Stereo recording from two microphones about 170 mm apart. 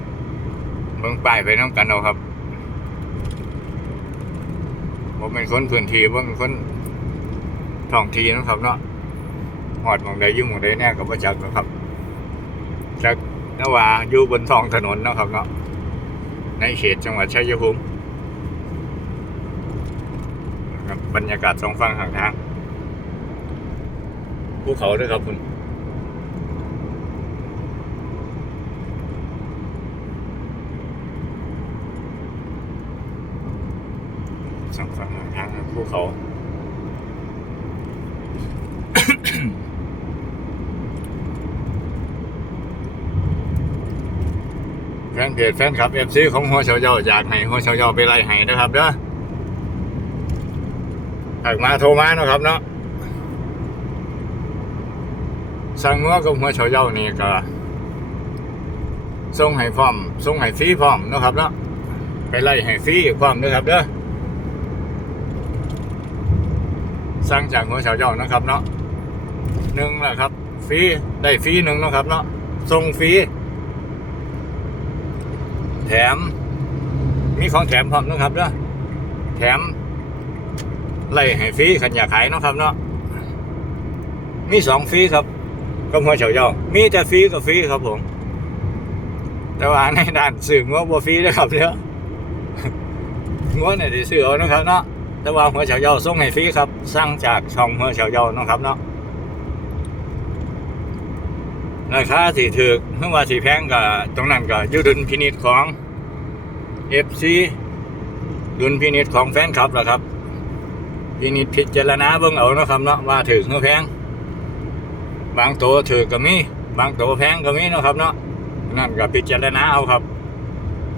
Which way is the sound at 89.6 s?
15° left (ahead or behind).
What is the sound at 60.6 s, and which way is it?
Speech, 20° left (ahead or behind).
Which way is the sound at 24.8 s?
10° right (ahead or behind).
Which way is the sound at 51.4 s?
10° left (ahead or behind).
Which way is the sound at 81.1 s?
20° left (ahead or behind).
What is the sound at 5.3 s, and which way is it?
Speech, 15° left (ahead or behind).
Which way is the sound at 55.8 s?
20° left (ahead or behind).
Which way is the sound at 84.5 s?
25° left (ahead or behind).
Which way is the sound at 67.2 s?
20° left (ahead or behind).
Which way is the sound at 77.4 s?
15° left (ahead or behind).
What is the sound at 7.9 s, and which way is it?
Speech, 15° left (ahead or behind).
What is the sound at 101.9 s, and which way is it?
Speech, 10° left (ahead or behind).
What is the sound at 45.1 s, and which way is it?
Speech, 15° left (ahead or behind).